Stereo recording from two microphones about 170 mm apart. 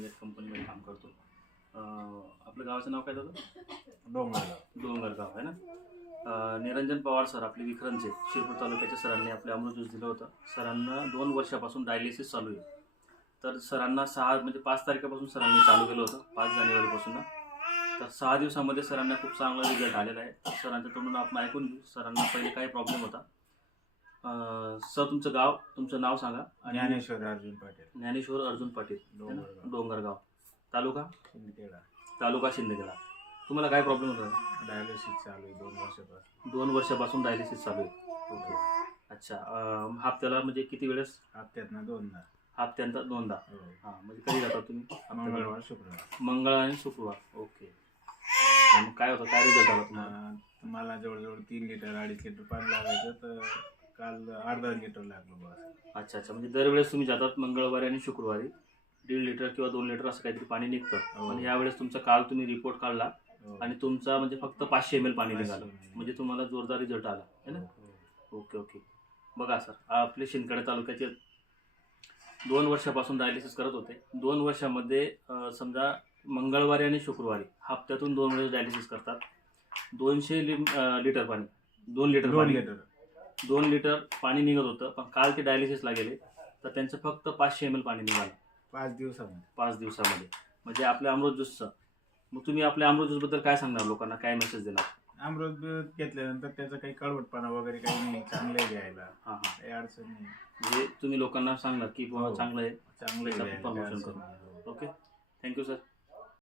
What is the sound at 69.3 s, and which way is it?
Speech, 20° right (ahead or behind).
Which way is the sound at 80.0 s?
20° right (ahead or behind).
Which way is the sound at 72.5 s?
20° right (ahead or behind).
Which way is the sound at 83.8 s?
20° right (ahead or behind).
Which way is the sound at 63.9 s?
20° right (ahead or behind).